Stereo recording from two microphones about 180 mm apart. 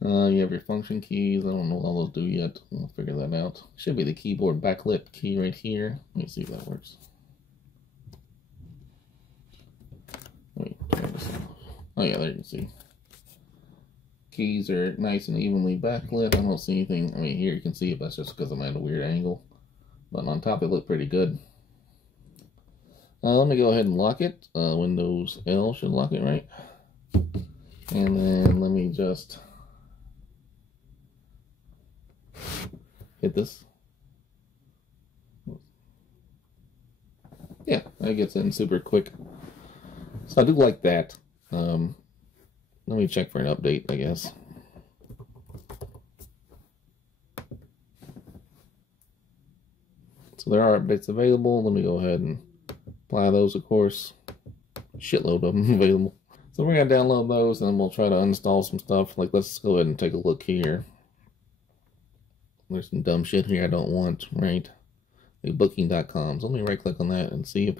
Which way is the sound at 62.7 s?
45° left (ahead or behind).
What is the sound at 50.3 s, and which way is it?
Speech, 50° left (ahead or behind).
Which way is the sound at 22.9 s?
55° left (ahead or behind).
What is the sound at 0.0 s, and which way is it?
Speech, 60° left (ahead or behind).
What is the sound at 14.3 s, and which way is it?
Speech, 65° left (ahead or behind).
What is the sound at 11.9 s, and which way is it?
Speech, 55° left (ahead or behind).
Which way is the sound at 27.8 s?
50° left (ahead or behind).